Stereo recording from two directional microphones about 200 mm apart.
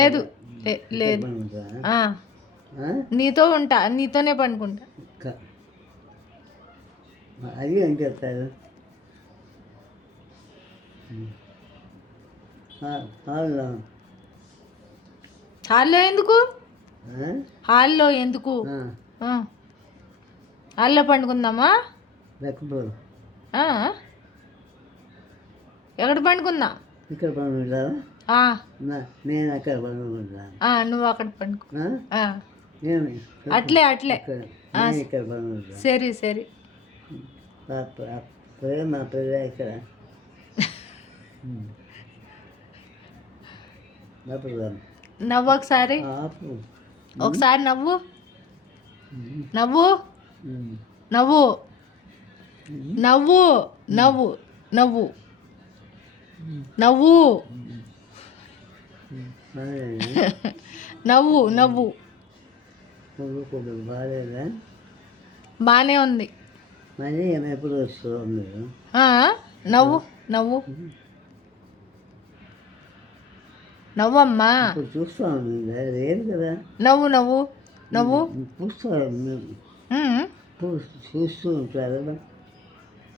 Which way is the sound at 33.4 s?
25° left (ahead or behind).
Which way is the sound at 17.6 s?
20° left (ahead or behind).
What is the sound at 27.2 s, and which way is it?
Speech, 15° right (ahead or behind).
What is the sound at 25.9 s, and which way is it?
A woman's voice, 20° left (ahead or behind).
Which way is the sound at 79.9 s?
10° left (ahead or behind).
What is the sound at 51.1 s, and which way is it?
A woman's voice, 15° left (ahead or behind).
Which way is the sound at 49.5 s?
20° left (ahead or behind).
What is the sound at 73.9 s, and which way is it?
Speech, 15° left (ahead or behind).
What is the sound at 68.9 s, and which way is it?
Speech, 20° left (ahead or behind).